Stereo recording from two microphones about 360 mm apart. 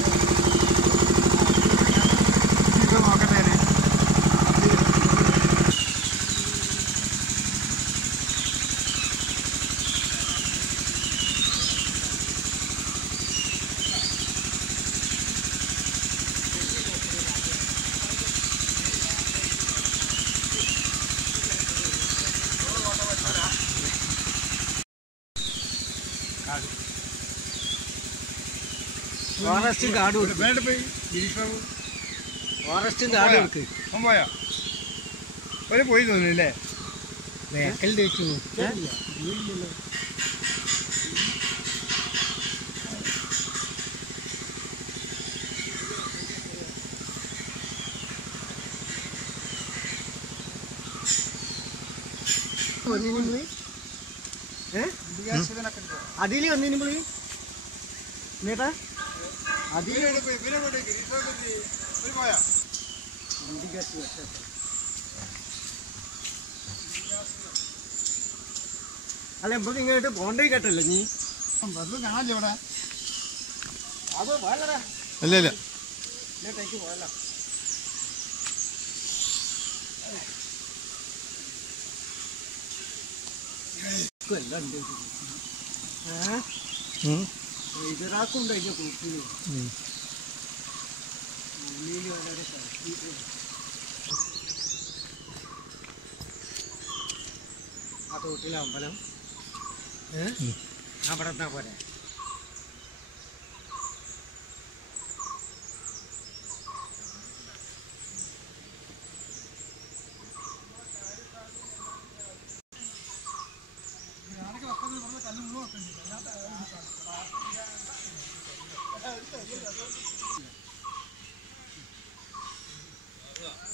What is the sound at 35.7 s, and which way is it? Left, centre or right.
Speech, left.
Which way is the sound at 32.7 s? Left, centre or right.
Centre.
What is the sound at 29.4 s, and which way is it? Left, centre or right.
Speech, centre.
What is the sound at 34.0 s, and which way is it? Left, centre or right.
Speech, left.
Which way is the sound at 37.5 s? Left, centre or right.
Left.